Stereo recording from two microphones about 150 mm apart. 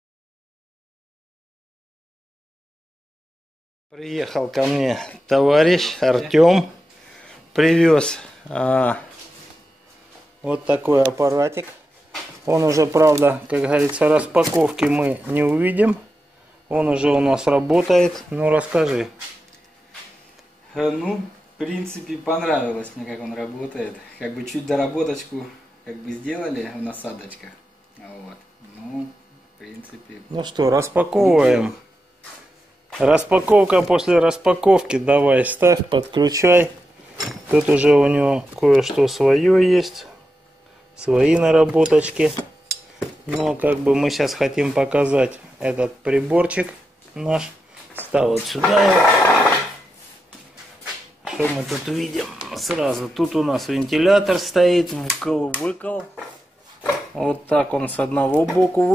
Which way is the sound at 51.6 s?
Centre (ahead or behind).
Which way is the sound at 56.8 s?
Centre (ahead or behind).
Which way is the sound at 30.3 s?
30° right (ahead or behind).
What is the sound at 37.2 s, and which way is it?
Speech, 5° right (ahead or behind).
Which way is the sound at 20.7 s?
5° left (ahead or behind).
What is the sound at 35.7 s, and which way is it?
Speech, 30° right (ahead or behind).